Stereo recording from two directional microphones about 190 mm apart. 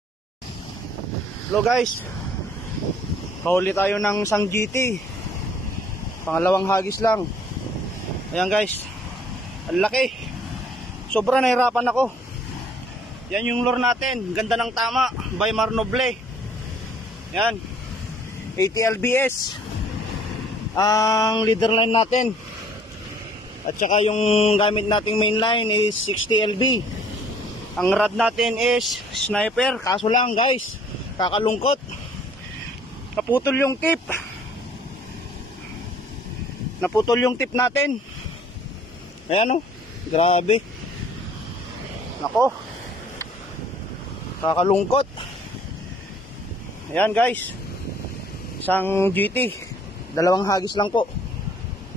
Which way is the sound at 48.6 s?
10° left (ahead or behind).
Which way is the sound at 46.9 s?
10° left (ahead or behind).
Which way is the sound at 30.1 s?
30° left (ahead or behind).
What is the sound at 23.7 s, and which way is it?
A man's voice, 40° left (ahead or behind).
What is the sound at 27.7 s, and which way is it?
A man's voice, centre (ahead or behind).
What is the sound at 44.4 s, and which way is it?
A man's voice, 30° left (ahead or behind).